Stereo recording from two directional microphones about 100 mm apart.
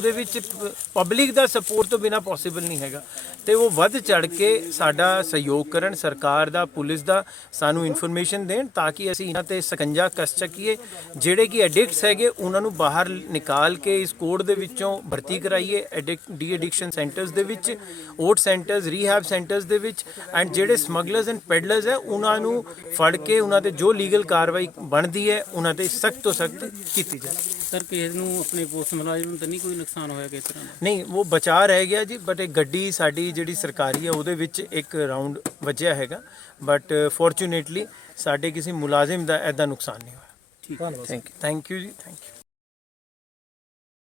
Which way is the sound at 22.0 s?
35° left (ahead or behind).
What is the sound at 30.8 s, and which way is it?
Speech, 45° left (ahead or behind).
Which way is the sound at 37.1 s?
35° left (ahead or behind).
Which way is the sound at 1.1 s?
20° left (ahead or behind).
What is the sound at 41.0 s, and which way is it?
Speech, 15° right (ahead or behind).